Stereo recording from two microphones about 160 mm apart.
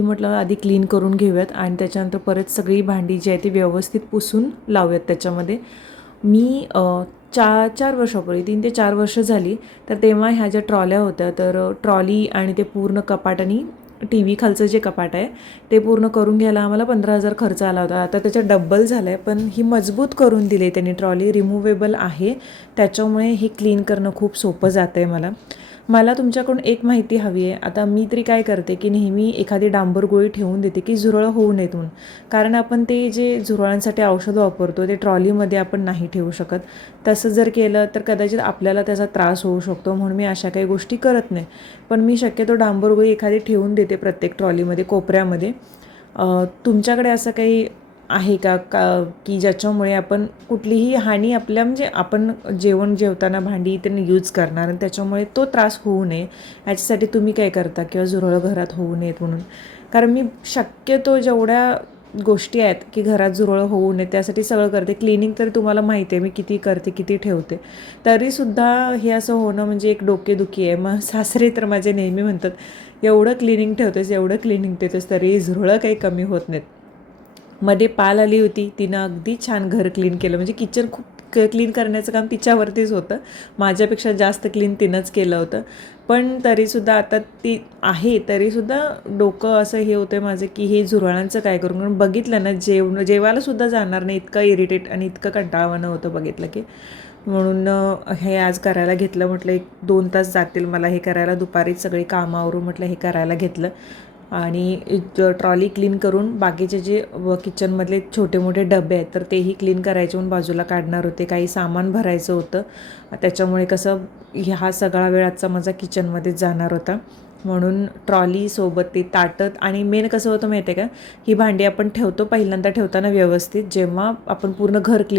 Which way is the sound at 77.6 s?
30° left (ahead or behind).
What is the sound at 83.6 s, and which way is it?
A woman's voice, 35° left (ahead or behind).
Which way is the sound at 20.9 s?
35° left (ahead or behind).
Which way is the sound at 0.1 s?
35° left (ahead or behind).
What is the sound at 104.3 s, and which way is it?
Speech, 40° left (ahead or behind).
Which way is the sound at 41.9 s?
30° left (ahead or behind).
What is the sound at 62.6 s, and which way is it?
Speech, 35° left (ahead or behind).